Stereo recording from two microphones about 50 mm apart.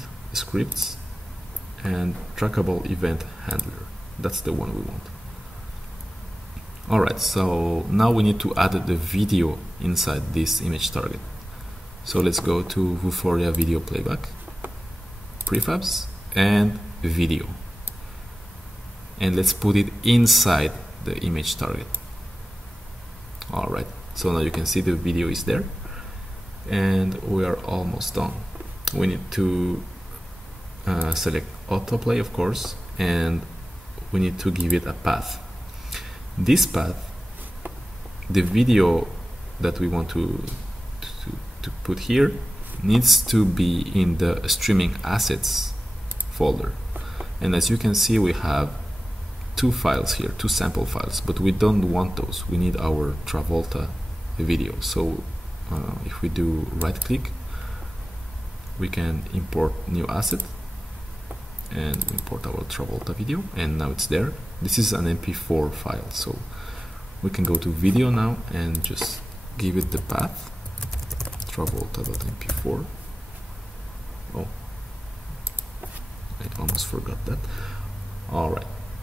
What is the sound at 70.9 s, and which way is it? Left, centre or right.
Clip-clop, centre.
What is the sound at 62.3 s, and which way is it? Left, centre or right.
Speech, centre.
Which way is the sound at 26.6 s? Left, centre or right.
Centre.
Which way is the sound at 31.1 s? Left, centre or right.
Centre.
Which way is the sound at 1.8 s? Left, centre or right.
Centre.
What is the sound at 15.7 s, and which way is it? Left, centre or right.
Speech, centre.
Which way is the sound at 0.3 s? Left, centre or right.
Centre.